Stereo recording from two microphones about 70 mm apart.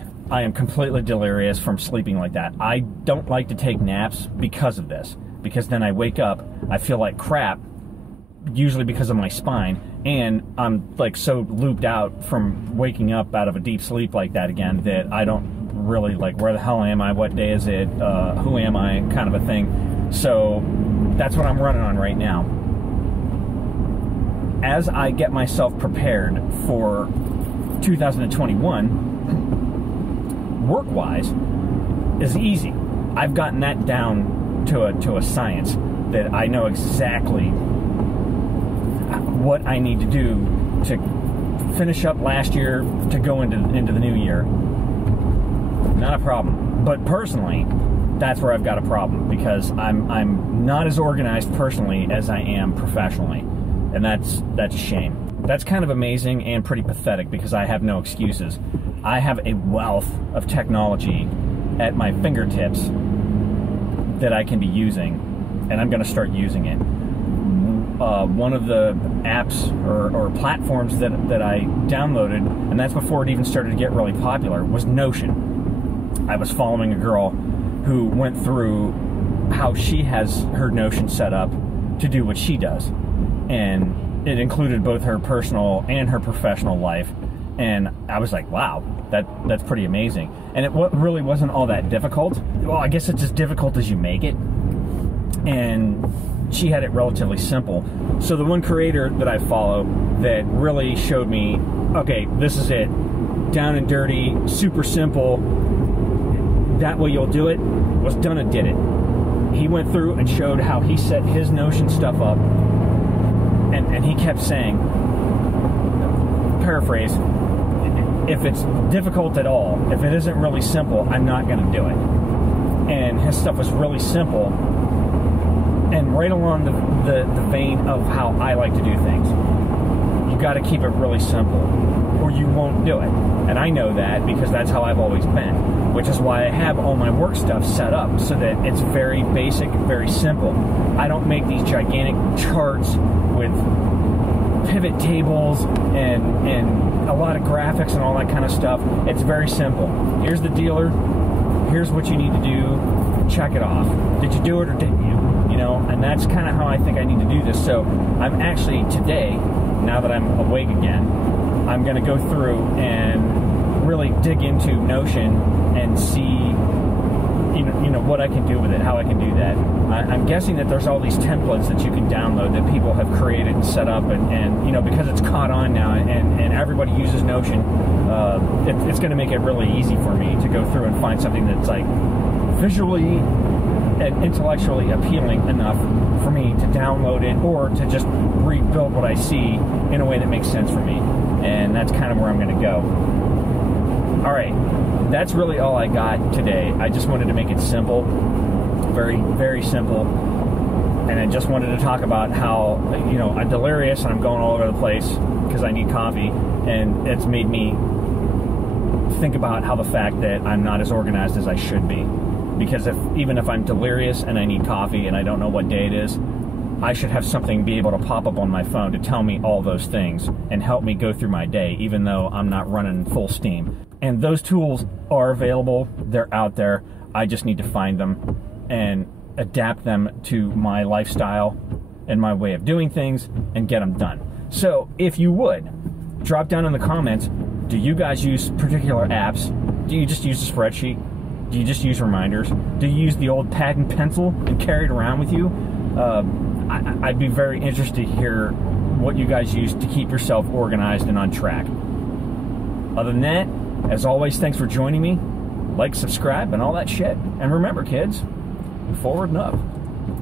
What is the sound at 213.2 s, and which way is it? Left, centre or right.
Speech, centre.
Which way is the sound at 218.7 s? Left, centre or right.
Centre.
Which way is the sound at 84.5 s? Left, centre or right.
Centre.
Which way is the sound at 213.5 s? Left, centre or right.
Centre.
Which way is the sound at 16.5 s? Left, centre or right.
Centre.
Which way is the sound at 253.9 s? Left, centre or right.
Centre.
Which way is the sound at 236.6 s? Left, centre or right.
Centre.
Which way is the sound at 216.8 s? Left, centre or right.
Centre.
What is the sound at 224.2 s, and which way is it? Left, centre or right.
Speech, centre.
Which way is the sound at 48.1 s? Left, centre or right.
Centre.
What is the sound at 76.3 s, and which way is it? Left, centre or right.
Speech, centre.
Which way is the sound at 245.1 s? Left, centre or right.
Centre.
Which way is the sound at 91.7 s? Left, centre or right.
Centre.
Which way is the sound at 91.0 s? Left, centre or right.
Centre.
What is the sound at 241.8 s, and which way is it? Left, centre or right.
Speech, centre.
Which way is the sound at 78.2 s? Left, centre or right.
Centre.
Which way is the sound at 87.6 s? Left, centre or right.
Centre.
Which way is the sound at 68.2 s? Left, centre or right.
Centre.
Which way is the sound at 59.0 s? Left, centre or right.
Centre.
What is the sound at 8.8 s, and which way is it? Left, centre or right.
Speech, centre.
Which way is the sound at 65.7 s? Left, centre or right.
Centre.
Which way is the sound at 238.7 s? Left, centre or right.
Centre.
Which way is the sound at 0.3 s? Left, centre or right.
Centre.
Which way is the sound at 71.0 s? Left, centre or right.
Centre.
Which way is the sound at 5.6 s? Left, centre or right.
Centre.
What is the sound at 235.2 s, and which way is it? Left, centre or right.
Speech, centre.